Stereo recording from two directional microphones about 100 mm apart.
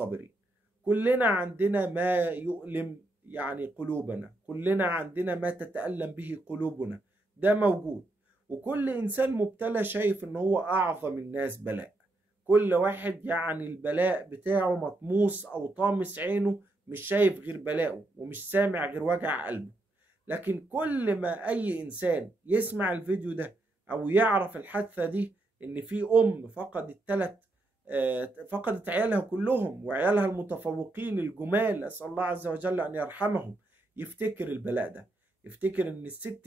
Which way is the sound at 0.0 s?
20° right (ahead or behind).